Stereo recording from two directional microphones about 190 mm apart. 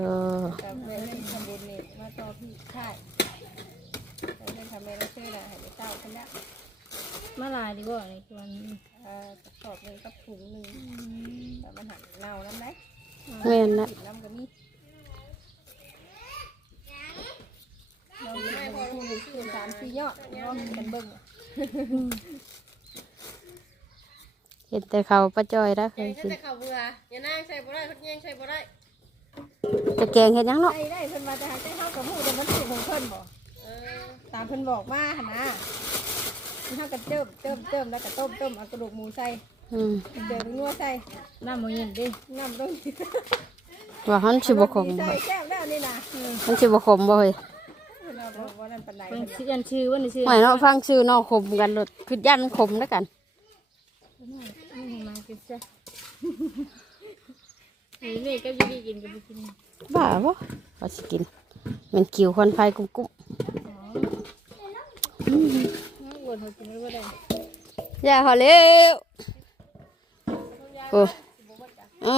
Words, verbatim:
เออกับไปเล่นทำบุญนี่มาต่อพี่ใช่ไปเล่นทำอะไรเชื่ออะไรให้เต้าคนนี้มาลายดีกว่าในตัวนี้กระสอบหนึ่งกับถุงหนึ่งแต่มันหันเน่าแล้วไหมเว้นละน้ำก็มีเราไม่พอรู้คือสามสี่ยอดยอดกันเบิ้งเห็นแต่เขาประจอยได้เคยกินแต่เขาเบื่ออย่านั่งใส่บ่ได้พัดแยงใส่บ่ได้จะแกงเห็นยังเนาะได้ได้เพิ่นมาจะหาใจเข้ากับผู้แต่มันถูกของเพิ่นบอกตามเพิ่นบอกมาหันนะข้าวกระเติมเติมเติมแล้วกระต้มต้มเอากระดูกหมูใส่เดือดนัวใส่น้ำมันเย็นดิน้ำต้มว่าหันชิบะขมใส่แก้วแล้วนี่นะหันชิบะขมบ่เฮ้ยฟังชื่อกันชื่อว่านี่ชื่อไม่เนาะฟังชื่อนอขมกันหลุดคือยันขมด้วยกันนี่ก็ยี่กินก็ไม่กินบ้าปะเขาสิกินมันกิ่วควันไฟกุ้งกุ้งอย่าหอเลี้ยวโอ้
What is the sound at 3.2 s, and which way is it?
Chop, 65° left (ahead or behind).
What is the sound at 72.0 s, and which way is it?
Speech, 30° left (ahead or behind).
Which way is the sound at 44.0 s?
Centre (ahead or behind).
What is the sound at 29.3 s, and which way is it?
Music, 25° left (ahead or behind).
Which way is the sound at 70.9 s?
20° left (ahead or behind).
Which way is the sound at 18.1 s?
50° left (ahead or behind).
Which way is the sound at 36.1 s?
15° left (ahead or behind).